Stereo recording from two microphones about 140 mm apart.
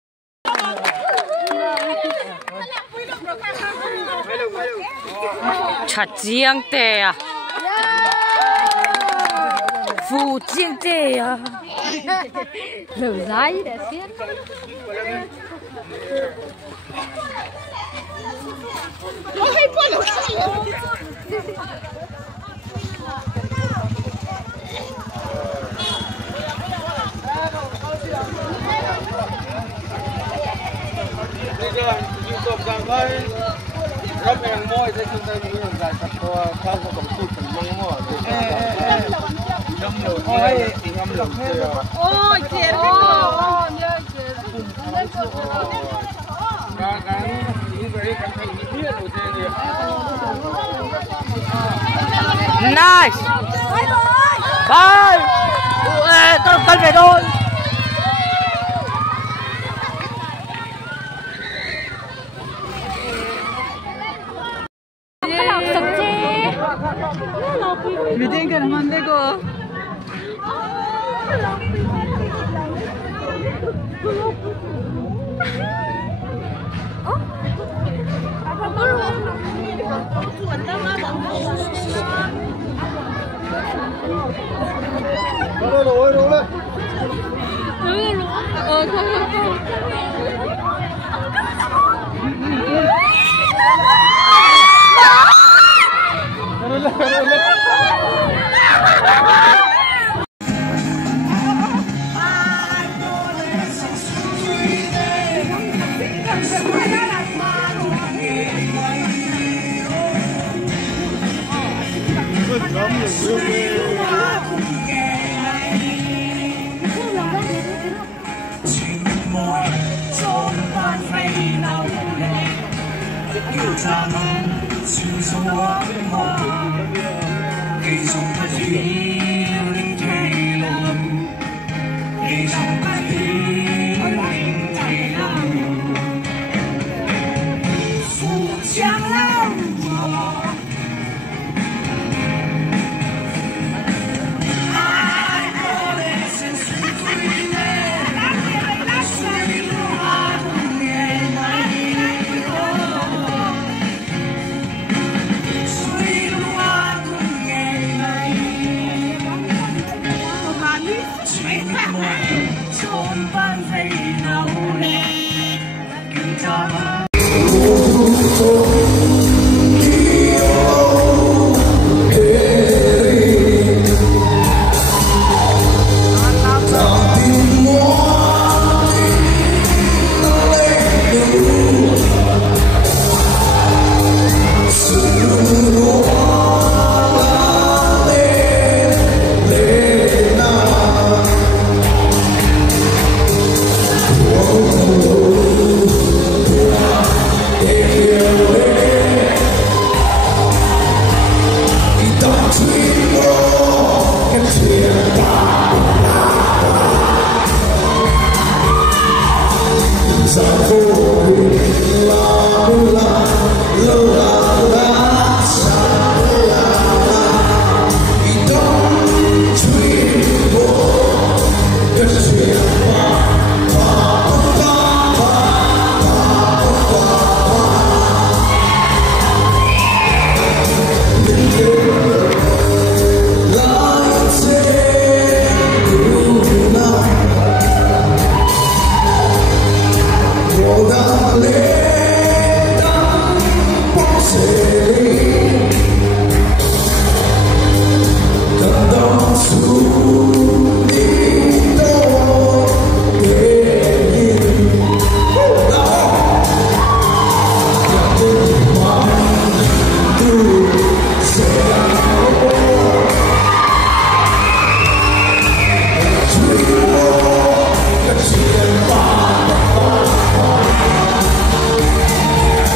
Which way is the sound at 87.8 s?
5° left (ahead or behind).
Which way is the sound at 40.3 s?
15° right (ahead or behind).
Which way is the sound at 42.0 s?
15° right (ahead or behind).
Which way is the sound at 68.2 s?
25° left (ahead or behind).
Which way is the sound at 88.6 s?
30° left (ahead or behind).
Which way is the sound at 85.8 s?
30° right (ahead or behind).